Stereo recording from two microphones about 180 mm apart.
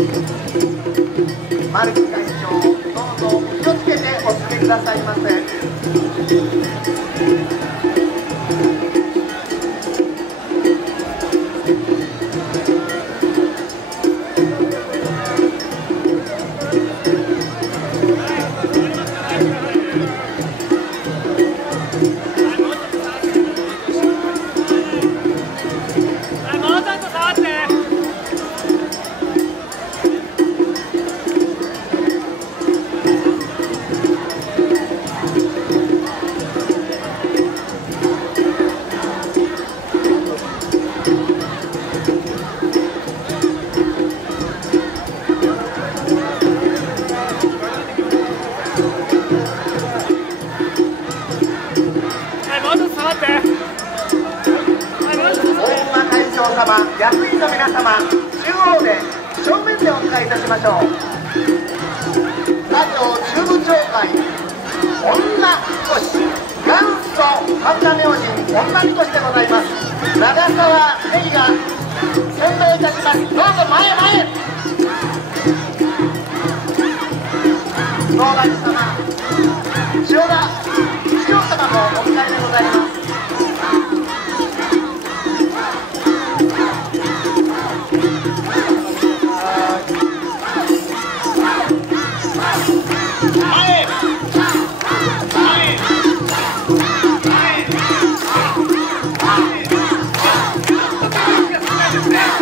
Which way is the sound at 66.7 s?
20° left (ahead or behind).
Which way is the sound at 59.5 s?
15° left (ahead or behind).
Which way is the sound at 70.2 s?
20° left (ahead or behind).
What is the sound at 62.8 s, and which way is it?
Music, 20° left (ahead or behind).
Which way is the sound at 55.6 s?
20° left (ahead or behind).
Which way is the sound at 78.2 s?
15° left (ahead or behind).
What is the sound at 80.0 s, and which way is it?
Music, 20° left (ahead or behind).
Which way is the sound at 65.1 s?
20° left (ahead or behind).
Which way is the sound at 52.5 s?
5° left (ahead or behind).